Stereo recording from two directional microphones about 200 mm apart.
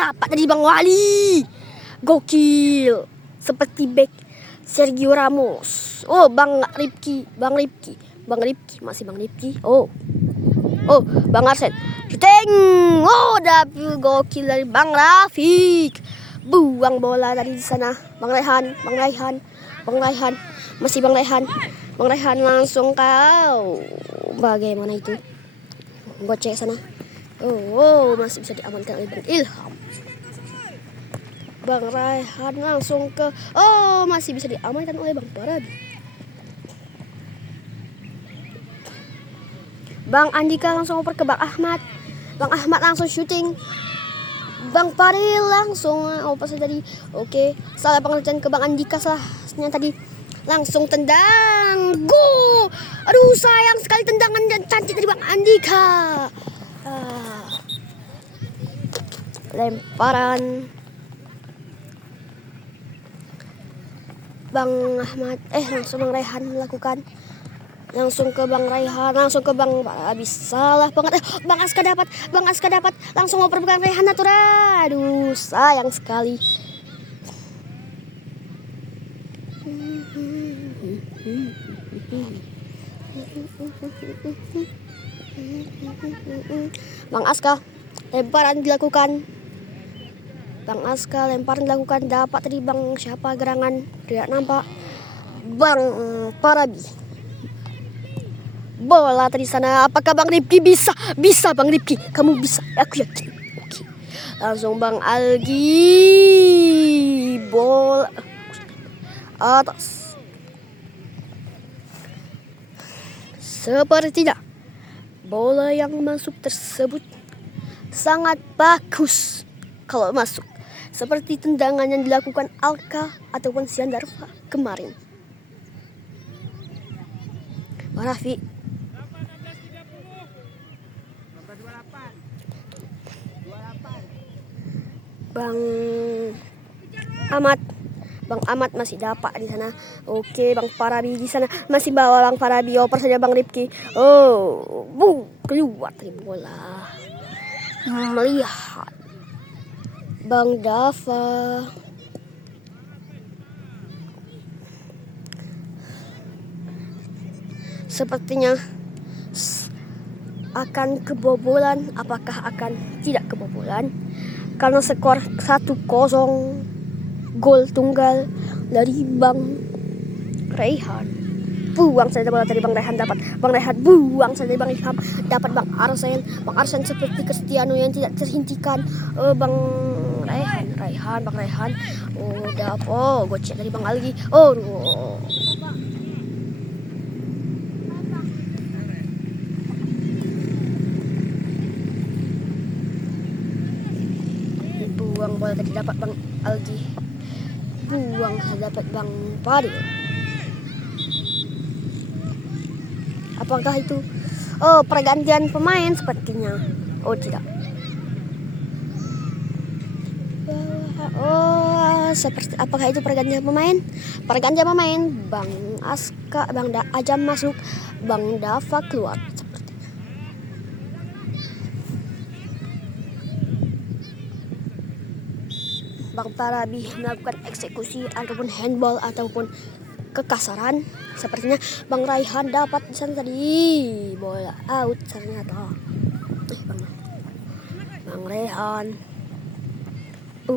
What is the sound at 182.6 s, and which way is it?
Speech, centre (ahead or behind).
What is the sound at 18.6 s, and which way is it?
Speech, 35° left (ahead or behind).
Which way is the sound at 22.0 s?
40° left (ahead or behind).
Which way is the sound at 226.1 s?
15° left (ahead or behind).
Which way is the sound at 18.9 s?
15° left (ahead or behind).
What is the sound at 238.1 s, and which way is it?
Speech, 10° right (ahead or behind).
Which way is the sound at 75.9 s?
25° left (ahead or behind).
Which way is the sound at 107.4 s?
15° left (ahead or behind).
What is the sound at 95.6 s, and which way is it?
A woman's voice, 15° left (ahead or behind).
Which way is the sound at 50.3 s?
35° left (ahead or behind).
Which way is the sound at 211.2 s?
30° left (ahead or behind).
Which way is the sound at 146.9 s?
30° left (ahead or behind).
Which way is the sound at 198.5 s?
20° left (ahead or behind).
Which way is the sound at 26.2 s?
20° left (ahead or behind).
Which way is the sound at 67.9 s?
35° left (ahead or behind).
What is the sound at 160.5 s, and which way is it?
Speech, 10° left (ahead or behind).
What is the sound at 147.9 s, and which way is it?
Speech, 5° left (ahead or behind).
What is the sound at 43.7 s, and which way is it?
Speech, 25° left (ahead or behind).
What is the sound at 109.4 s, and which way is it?
Speech, 15° right (ahead or behind).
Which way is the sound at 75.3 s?
15° left (ahead or behind).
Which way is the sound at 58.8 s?
15° left (ahead or behind).